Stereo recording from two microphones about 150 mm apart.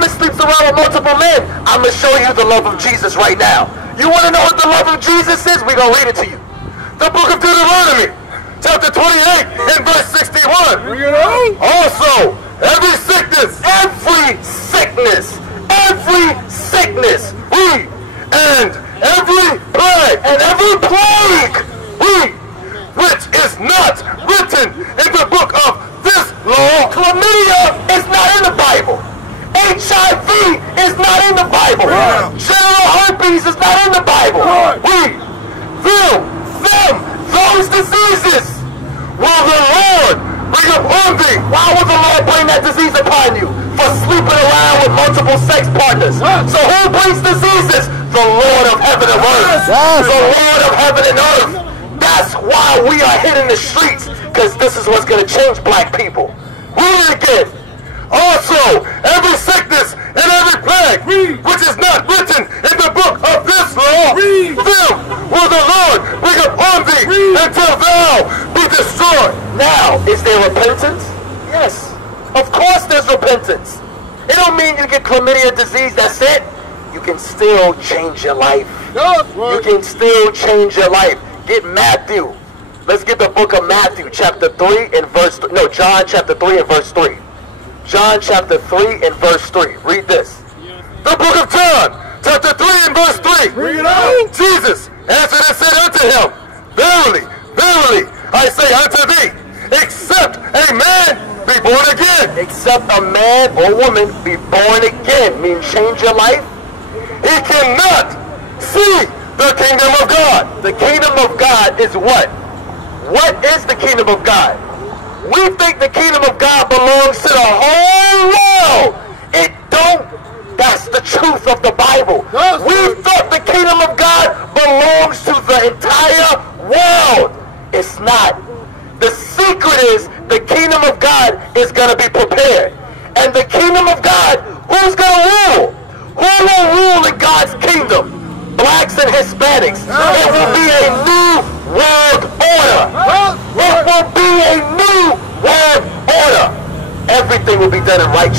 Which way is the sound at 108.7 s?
40° left (ahead or behind).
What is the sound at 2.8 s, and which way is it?
A man's voice, 25° left (ahead or behind).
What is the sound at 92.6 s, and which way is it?
A man's voice, 40° left (ahead or behind).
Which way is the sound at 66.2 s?
40° left (ahead or behind).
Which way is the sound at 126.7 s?
45° left (ahead or behind).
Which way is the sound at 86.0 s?
40° left (ahead or behind).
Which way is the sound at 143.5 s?
40° left (ahead or behind).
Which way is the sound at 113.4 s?
35° left (ahead or behind).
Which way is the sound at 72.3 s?
50° left (ahead or behind).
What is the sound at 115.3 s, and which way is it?
A man's voice, 40° left (ahead or behind).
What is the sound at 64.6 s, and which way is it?
A man's voice, 35° left (ahead or behind).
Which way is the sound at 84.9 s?
45° left (ahead or behind).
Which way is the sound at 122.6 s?
45° left (ahead or behind).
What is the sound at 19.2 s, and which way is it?
Speech, 35° left (ahead or behind).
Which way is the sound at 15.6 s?
40° left (ahead or behind).